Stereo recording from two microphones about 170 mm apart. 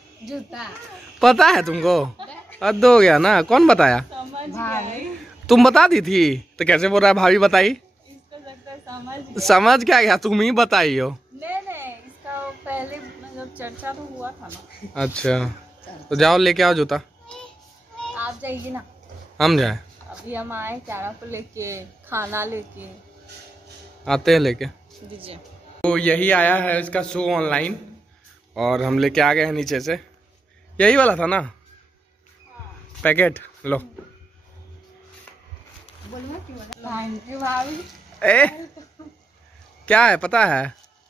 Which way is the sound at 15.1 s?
5° left (ahead or behind).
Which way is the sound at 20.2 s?
10° right (ahead or behind).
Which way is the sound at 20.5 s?
15° right (ahead or behind).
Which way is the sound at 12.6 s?
10° right (ahead or behind).